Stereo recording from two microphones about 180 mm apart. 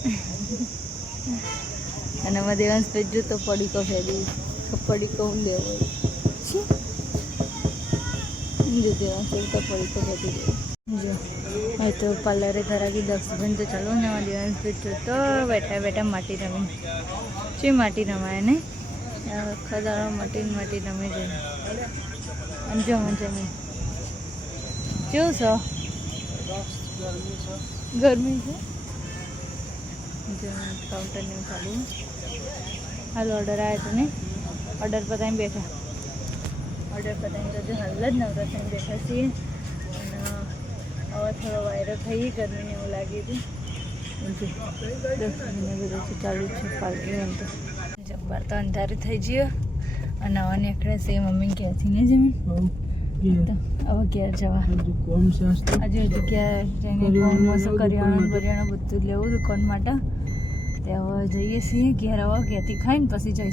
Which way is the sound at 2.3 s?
15° left (ahead or behind).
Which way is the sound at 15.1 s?
5° right (ahead or behind).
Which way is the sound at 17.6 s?
5° right (ahead or behind).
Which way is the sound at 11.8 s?
20° left (ahead or behind).